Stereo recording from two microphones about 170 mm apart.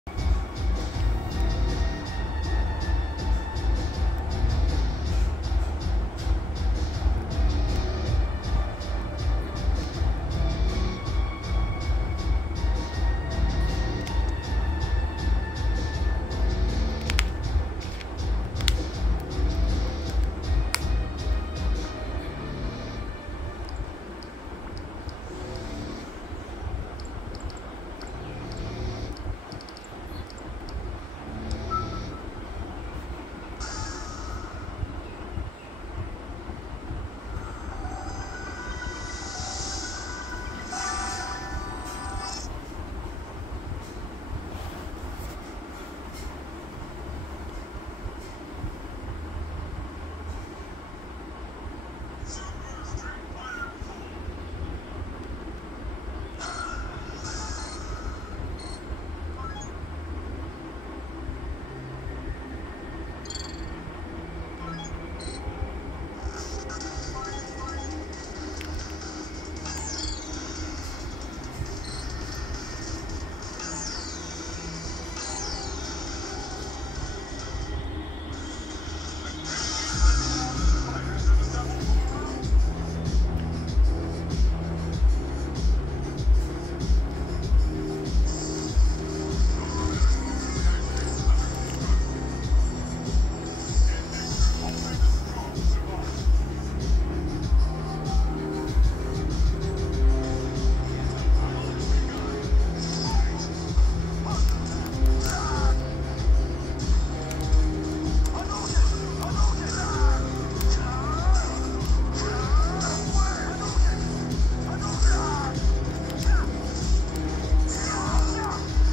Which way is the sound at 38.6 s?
Centre (ahead or behind).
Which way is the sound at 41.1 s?
20° left (ahead or behind).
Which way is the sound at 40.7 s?
5° right (ahead or behind).